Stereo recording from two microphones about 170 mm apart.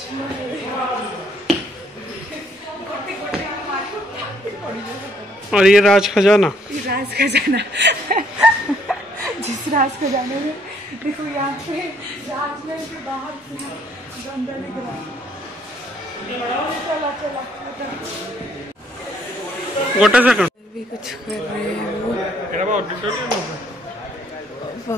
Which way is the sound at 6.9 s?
70° right (ahead or behind).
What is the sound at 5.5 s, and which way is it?
A man's voice, 5° right (ahead or behind).